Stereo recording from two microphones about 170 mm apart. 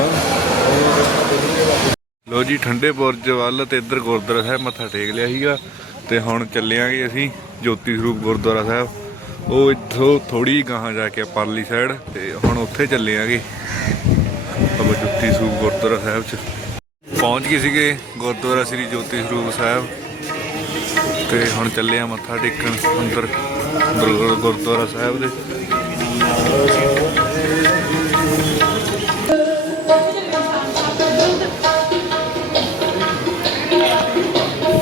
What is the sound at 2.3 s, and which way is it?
Speech, 5° left (ahead or behind).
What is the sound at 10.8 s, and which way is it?
Speech, 15° left (ahead or behind).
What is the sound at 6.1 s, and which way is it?
Speech, 10° left (ahead or behind).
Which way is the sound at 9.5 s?
35° left (ahead or behind).